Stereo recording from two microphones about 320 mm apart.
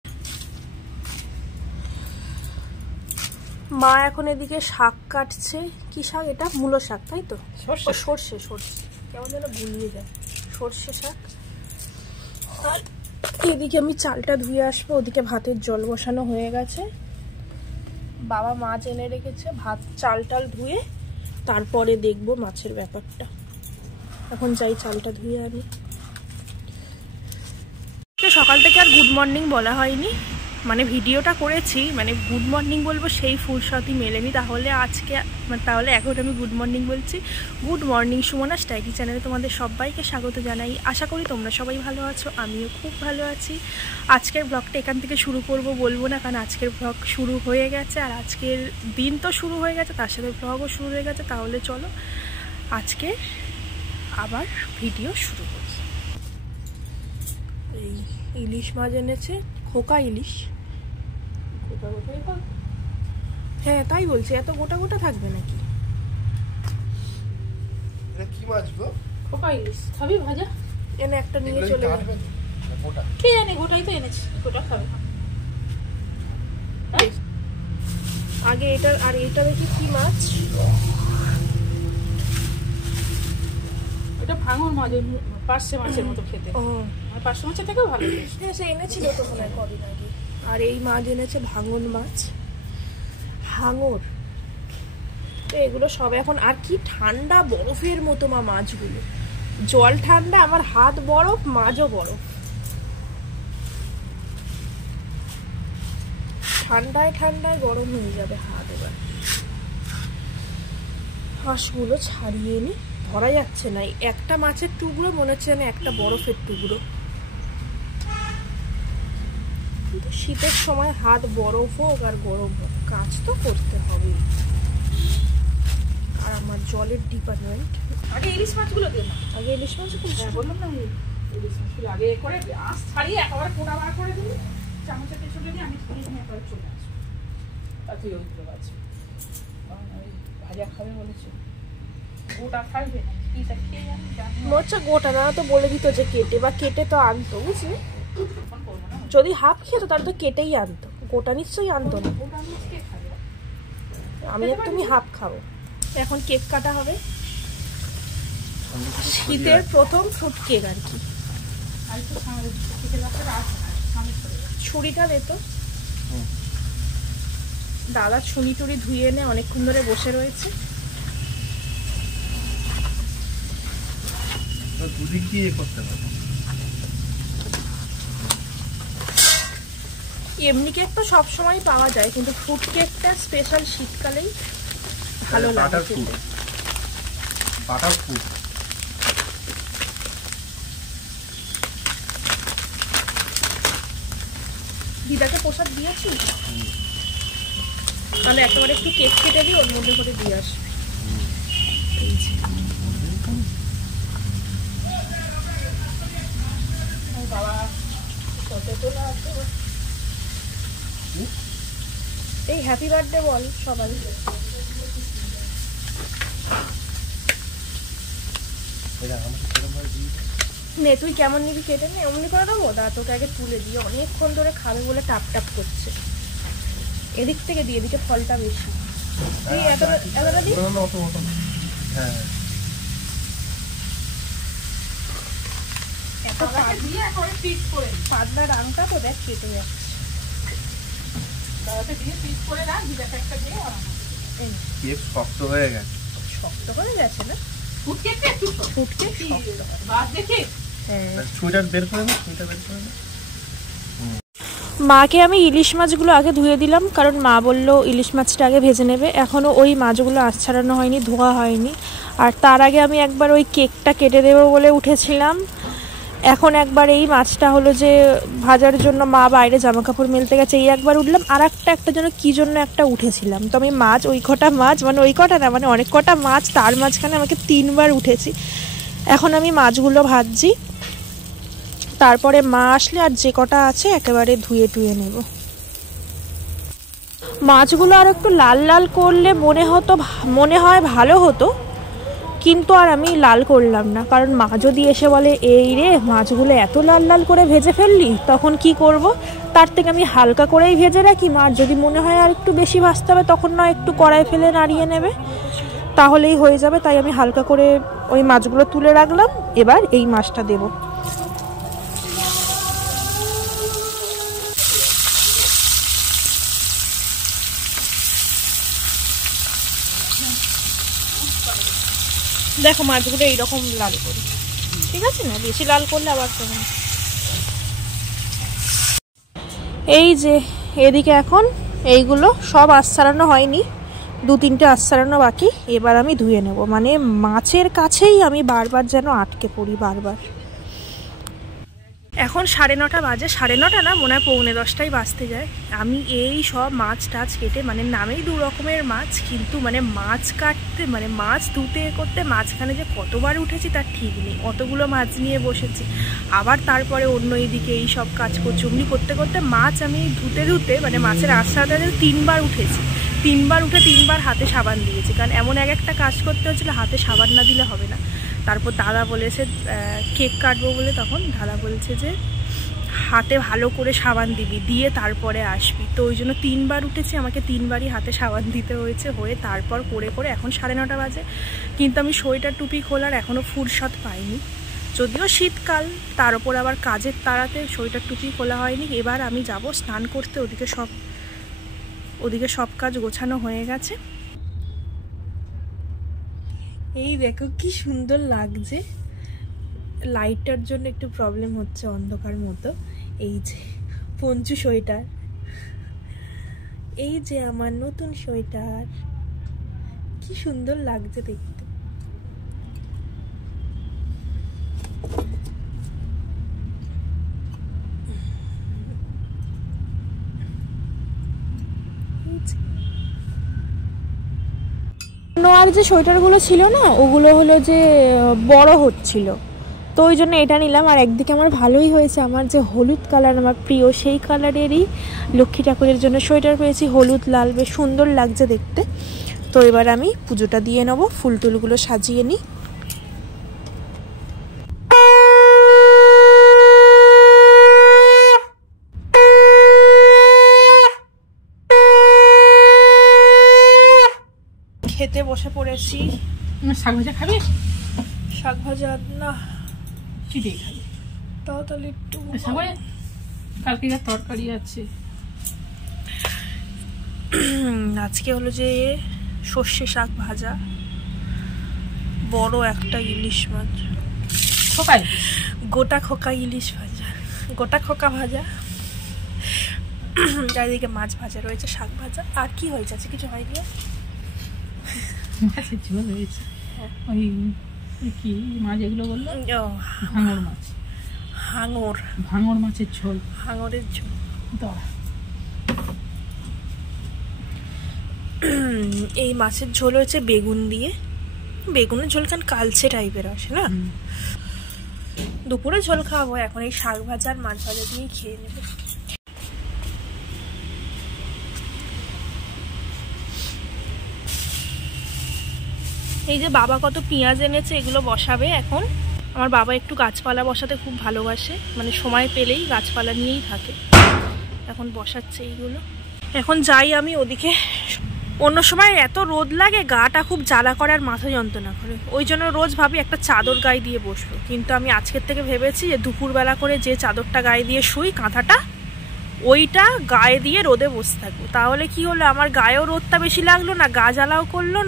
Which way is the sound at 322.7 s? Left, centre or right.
Centre.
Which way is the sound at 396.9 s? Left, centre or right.
Left.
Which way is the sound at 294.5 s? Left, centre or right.
Centre.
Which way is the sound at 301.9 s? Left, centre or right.
Centre.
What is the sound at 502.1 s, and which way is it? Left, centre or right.
Speech, centre.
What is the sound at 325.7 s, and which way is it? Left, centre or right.
Speech, centre.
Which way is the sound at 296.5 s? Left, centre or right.
Left.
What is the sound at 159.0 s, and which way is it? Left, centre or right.
Speech, left.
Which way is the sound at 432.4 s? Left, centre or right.
Centre.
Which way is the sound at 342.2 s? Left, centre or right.
Centre.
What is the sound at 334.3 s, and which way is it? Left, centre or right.
Speech, centre.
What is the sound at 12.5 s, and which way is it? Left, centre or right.
Music, centre.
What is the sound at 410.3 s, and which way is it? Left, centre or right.
A woman's voice, left.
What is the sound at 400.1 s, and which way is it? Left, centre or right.
A woman's voice, left.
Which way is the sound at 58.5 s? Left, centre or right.
Right.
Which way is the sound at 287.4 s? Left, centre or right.
Left.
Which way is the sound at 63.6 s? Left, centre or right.
Right.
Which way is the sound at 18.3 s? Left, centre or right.
Centre.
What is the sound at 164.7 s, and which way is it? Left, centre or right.
Speech, left.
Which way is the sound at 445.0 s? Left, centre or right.
Left.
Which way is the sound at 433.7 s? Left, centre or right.
Centre.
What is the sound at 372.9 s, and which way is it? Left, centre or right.
Speech, centre.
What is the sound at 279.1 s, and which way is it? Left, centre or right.
Speech, centre.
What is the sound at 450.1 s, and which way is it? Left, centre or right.
Shofar, left.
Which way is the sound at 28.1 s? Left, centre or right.
Centre.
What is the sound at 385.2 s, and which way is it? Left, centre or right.
Speech, centre.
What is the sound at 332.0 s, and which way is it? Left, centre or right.
Speech, centre.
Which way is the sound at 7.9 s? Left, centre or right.
Centre.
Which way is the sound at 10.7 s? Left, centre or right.
Centre.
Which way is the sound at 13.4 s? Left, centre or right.
Centre.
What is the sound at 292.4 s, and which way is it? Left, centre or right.
Speech, centre.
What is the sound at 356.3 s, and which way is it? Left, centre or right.
Speech, centre.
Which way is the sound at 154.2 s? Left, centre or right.
Centre.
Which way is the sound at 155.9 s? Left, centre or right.
Left.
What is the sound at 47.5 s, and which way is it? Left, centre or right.
Speech, centre.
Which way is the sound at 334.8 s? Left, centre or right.
Centre.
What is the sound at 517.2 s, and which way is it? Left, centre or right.
Speech, centre.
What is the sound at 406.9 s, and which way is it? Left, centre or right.
A woman's voice, left.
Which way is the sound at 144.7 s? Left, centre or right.
Centre.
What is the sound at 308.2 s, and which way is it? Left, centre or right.
Speech, centre.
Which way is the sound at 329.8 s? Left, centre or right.
Centre.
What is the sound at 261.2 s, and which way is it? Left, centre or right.
Speech, centre.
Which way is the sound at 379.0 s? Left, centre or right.
Centre.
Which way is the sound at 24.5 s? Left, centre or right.
Centre.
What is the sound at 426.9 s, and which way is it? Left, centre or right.
Speech, left.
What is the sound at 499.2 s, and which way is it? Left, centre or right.
Speech, centre.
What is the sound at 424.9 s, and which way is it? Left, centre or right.
Clink, left.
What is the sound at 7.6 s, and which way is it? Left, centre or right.
A woman's voice, left.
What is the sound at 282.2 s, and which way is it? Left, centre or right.
Speech, centre.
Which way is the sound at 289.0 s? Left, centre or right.
Centre.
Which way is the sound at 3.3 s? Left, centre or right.
Centre.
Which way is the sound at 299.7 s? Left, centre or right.
Left.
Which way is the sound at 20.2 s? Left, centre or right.
Left.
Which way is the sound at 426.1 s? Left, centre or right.
Left.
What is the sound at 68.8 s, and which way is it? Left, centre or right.
Speech, left.